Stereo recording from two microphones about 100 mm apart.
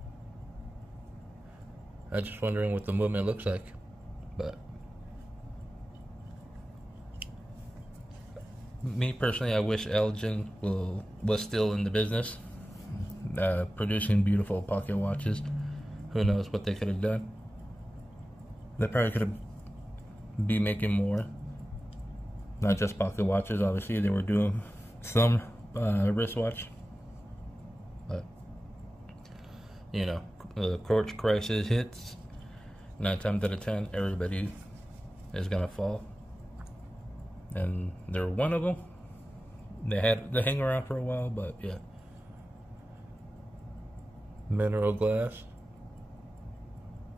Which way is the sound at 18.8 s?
20° left (ahead or behind).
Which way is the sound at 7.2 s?
15° right (ahead or behind).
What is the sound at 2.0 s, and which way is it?
Speech, 15° right (ahead or behind).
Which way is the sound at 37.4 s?
20° left (ahead or behind).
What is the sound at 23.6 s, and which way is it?
Speech, 20° left (ahead or behind).